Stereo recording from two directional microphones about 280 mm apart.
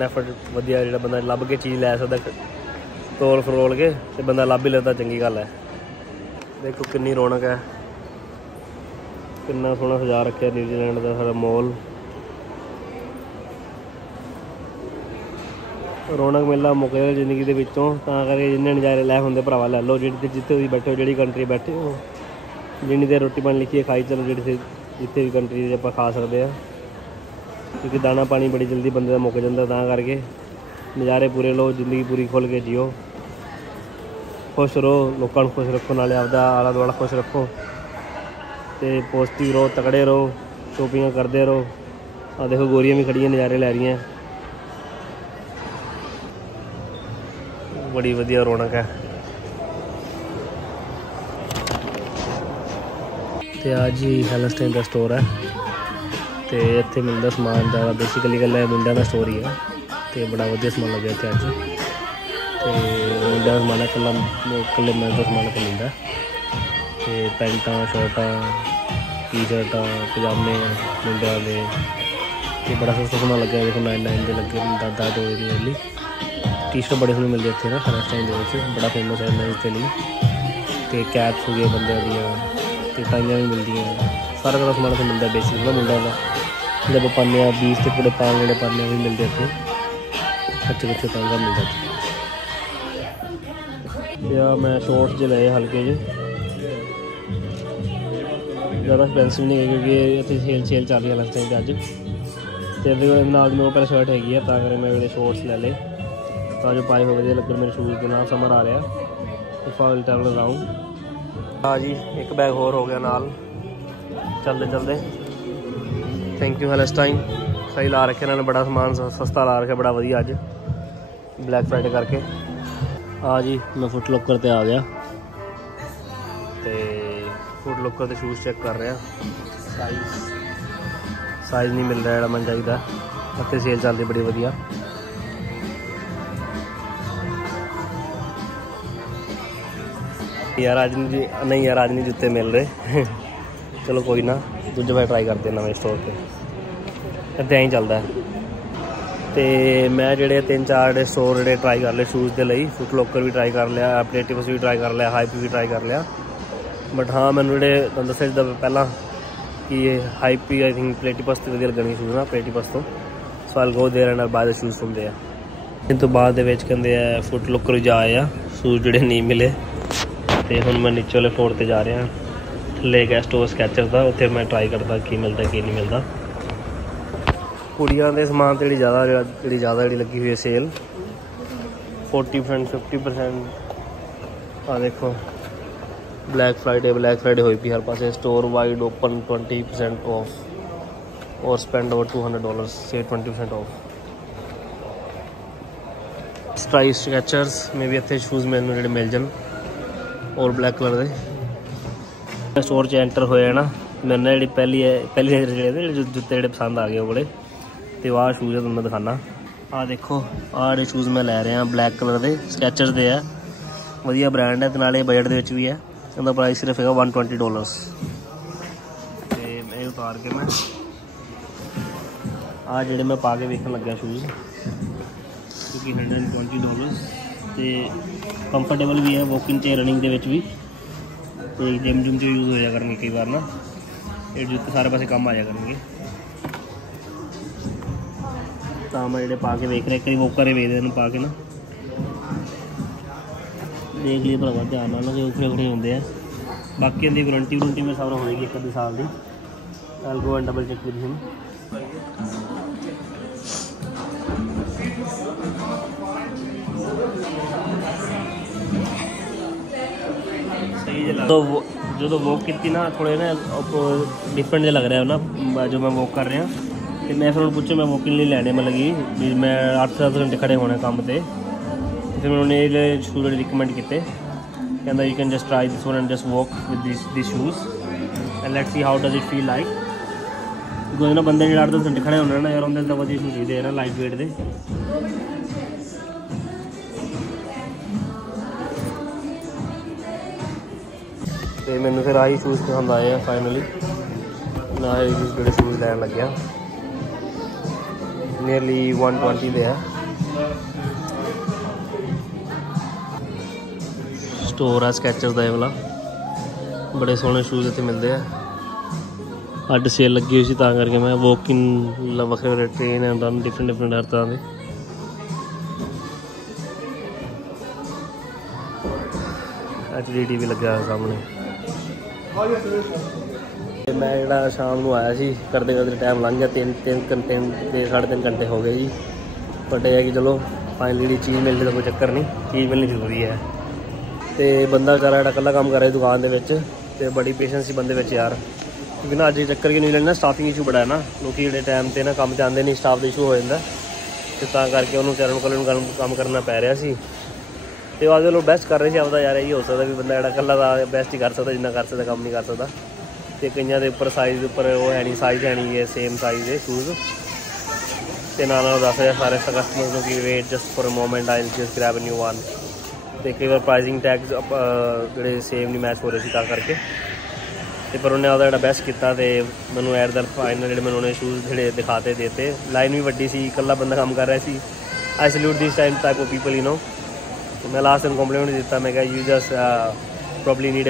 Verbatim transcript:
Effort वधिया जिहड़ा बंदा लभ के चीज़ लै सकदा तोल फरोल के ते बंदा लभ ही लेता चंगी गल है। देखो कितनी रौनक है, कितना सोहना सजा रखा न्यूजीलैंड का सारा मॉल। रौनक मेला मुक जाए जिंदगी के विचों, तां करके जिन्ने नज़ारे लै होंदे भरावा लै लो। जिहड़ी जित्थे तुसीं बैठे हो, जिहड़ी कंट्री बैठे हो, जिन्नी देर रोटी पानी लिखिए खाई चलो, जिहड़ी जित्थे भी कंट्री आपां खा सकते हैं। क्योंकि दाना पानी बड़ी जल्दी बंदे दा मुक जांदा, तां करके नज़ारे पूरे लो, जिंदगी पूरी खुल के जियो, खुश रहो, लोगों को खुश रखो, नाले आपदा आला दुआला खुश रखो, तो पॉजिटिव रहो, तगड़े रहो, शॉपिंग करते रहो। आ देखो गोरियां भी खड़ियां नज़ारे लै रही हैं, बड़ी वधिया रौनक है। तो आज ही हेलनस्टाइन का स्टोर है, तो इत्थे मिलता समान ज़्यादा, बेसिकली गल है मुंडिया का स्टोर ही है, तो बड़ा वधिया समान लग्या इत्थे अज। तो मुंडिया का समान कल्ला कल्ले मैन का समान इत्थे मिलता, तो पैंटा शर्टा टी शर्टा पजामे मुंडिया के, तो बड़ा सस्ता समान लग्या। देखो नाइन नाइन के लगे दस दस डॉलर की वाली टी शर्ट बड़े सोहने मिलते इतने ना हेलनस्टाइन के, बड़ा फेमस है इसके लिए। तो कैप्स हो गए बंदे दियाँ, तो टाइयां भी मिलती हैं, सारा तरह समान इतने मिलता बेसिक ना मुंडा का, जब पाने बीस के पूरे पाल जोड़े पाने भी मिलते इतने, अच्छे अच्छे टांगा मिलता। या मैं शॉर्ट्स जो लाए हल्के जो, ज़्यादा एक्सपेंसिव नहीं है क्योंकि इतनी सेल सेल चल रही है हेलनस्टाइन के अज। तो नाल मेरे पहले शर्ट हैगी है, ताकि मैं शॉर्ट्स ले ले तो जो पाए हो वधिया लगे मेरे शूज़ के नाल। समर आ रहा if I will travel around. हाँ जी, एक बैग होर हो गया नाल चलते चलते। थैंक यू हेलनस्टाइन, सही ला रखे इन्होंने, बड़ा समान सस्ता ला रखा, बड़ा वधिया अज ब्लैक फ्राइडे करके। हाँ जी, मैं फुट लॉकर ते आ गया, तो फुट लॉकर के शूज़ चेक कर रहा, साइज साइज नहीं मिल रहा जो मैं चाहिए। इतने सेल चल रही बड़ी वधिया। यार अज नहीं नहीं यार अज नहीं जूते मिल रहे चलो कोई ना, दूजे बार ट्राई करते नवे स्टोर पर, इदा ही चलता है। तो मैं जोड़े तीन चार स्टोर जो ट्राई कर ले शूज़ के लिए, फुट लॉकर भी ट्राई कर लिया, अपडेटिव्स भी ट्राई कर लिया, हाइप भी ट्राई कर लिया। बट हाँ मैंने जो दस पहला कि हाइप भी आई थिंक प्लेटिपस तो वधिया लगनी शूज़ ना, प्लेटिपस तो सो I will go there and by the shoes from there. इन तो बाद कहते फुट लॉकर जा आया, शूज़ जोड़े नहीं मिले, तो हुण मैं नीचे वाले फ्लोर पर जा रहा, थले गया स्टोर स्कैचर का, उत्थे मैं ट्राई करता की मिलता की नहीं मिलता। कुड़ियां दे समान तो ज़्यादा जी ज़्यादा जी लगी हुई है cell, forty percent fifty percent. आ देखो ब्लैक फ्राइडे ब्लैक फ्राइडे हुई P her pass, store wide open twenty percent of और spend over two hundred dollar से ट्वेंटी परसेंट ऑफ। स्ट्राइक स्कैचर्स में भी इतने शूज़ मैंने जो मिल जान और ब्लैक कलर के। स्टोर च एंटर होया ना, मैंने जी पहली पहली जो जुत्ते जो पसंद आ गए वो बड़े तो आ शूज़ है मैं दिखाना। आ देखो आ शूज़ मैं लै रहा ब्लैक कलर के स्कैचर्स के है, वधिया ब्रांड है, तो नाले बजट के भी है। इनका प्राइस सिर्फ है वन ट्वेंटी डॉलरस। तो मैं उतार के मैं आ जोड़े मैं पा के वेखन लग्या शूज़, क्योंकि हंड्रेड एंड ट्वेंटी डॉलरस तो कंफर्टेबल भी है, वॉकिंग च रनिंग के भी, तो जिम जुम च यूज़ हो जाया करेंगे कई बार ना, ये जूते सारे पासे काम आ जाया करेंगे। तो मैं जो पा के वेख रहे कई वोकर ही वेखते हैं पा के ना, देख लिए भरावा ध्यान ना कि उखड़े उखड़े होंगे हैं। बाकी इनकी वारंटी वारंटी मेरे सामने होगी एक अद्धी साल की। I will go and double check with him. तो जो तो वॉक की ना थोड़े ना डिफरेंट जो लग रहा है ना जो मैं वॉक कर रहा, तो मैं फिर पूछे मैं वॉकिंग लिए लैने में लगी भी मैं अठ दस घंटे खड़े होने काम से, फिर उन्होंने ये शूज़ रिकमेंड किए, कहता you can just try this one and just walk with this this shoes and let's see how does it feel like. क्योंकि ना बंदे जो अठ दस घंटे खड़े होने ना यार उन्हें तो वधिया शूज़ चाहिए ना लाइट वेट के। तो मैंने फिर आई शूज़ पसंद आए हैं फाइनली, ना जो शूज़ लैन लग्या नियरली वन ट्वेंटी दे है। स्टोर है स्कैचर्स का वाला, बड़े सोहने शूज़ इतने मिलते हैं। अड्ड सेल लगी हुई सी तां करके मैं वॉकिंग वक्रे वक्रे ट्रेन है डिफरेंट डिफरेंट हर तरह के। एच डी टी वी लग्या है सामने। मैं जो शाम को आया सी करते करते टाइम लंघ गया, तीन तीन घंटे साढ़े तीन घंटे हो गए जी। बट यह है कि चलो फाइनली चीज़ मिलने का कोई चक्कर नहीं, चीज़ मिलनी जरूरी है। तो बंदा बेचारा जो कला काम कर रहा है दुकान के, बड़ी पेशेंस ही बंदे यार, क्योंकि ना अज चक्कर की नहीं लेना स्टाफिंग इशू बड़ा है ना, लोग जो टाइम से ना काम चाहते नहीं, स्टाफ का इशू हो जाता, तो करके उन्होंने बेचारे कल काम करना पै रहा सी। तो आज लोग बेस्ट कर रहे थे आपका यार, यही हो सकता भी बंदा जो कला बेस्ट ही कर सकता, जिन्ना कर सकता काम नहीं कर सकता। तो कई के उपर साइज़ उपर वो है नहीं, साइज़ है नहीं है सेम साइज़ है शूज़। तो ना दस हज़ार सारे कस्टमर की wait just for a moment I just grab new one. तो कई बार प्राइजिंग टैग्स जोड़े सेम नहीं मैच हो रहे थे करके, तो पर उन्हें जो बेस्ट किया। तो मैं एट द फाइनल जो मैंने शूज़ जोड़े दिखाते देते, लाइन भी वड्डी सी, कला बंदा काम कर रहा है। आई salute this type type of people you know. तो मैं लास्ट टाइम कॉम्प्लीमेंट दिता, मैं कहा यू जस्ट प्रॉब्ली नीड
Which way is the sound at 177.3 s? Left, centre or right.
Centre.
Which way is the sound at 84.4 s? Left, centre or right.
Centre.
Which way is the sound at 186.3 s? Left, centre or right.
Centre.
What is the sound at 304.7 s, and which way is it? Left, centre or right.
Speech, centre.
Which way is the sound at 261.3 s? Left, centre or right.
Centre.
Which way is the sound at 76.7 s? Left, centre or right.
Centre.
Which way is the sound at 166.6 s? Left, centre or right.
Centre.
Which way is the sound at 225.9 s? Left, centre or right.
Left.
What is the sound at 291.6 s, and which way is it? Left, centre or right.
Speech, centre.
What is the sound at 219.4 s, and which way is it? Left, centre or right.
Music, centre.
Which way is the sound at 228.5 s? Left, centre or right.
Left.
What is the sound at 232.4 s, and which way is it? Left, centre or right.
A man's voice, left.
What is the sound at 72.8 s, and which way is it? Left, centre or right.
Speech, centre.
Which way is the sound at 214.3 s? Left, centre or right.
Centre.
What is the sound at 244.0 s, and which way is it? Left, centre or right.
Speech, left.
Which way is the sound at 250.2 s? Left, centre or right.
Centre.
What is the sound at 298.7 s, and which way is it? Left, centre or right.
Speech, centre.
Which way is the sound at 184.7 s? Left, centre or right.
Centre.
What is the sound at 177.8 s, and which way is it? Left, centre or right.
Speech, centre.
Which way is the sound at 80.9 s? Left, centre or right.
Centre.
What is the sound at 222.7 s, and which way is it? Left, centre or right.
Speech, centre.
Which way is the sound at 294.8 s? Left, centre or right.
Centre.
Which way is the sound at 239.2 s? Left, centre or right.
Centre.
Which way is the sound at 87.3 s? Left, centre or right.
Centre.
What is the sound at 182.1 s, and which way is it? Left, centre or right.
Speech, centre.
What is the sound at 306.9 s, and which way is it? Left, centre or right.
Speech, centre.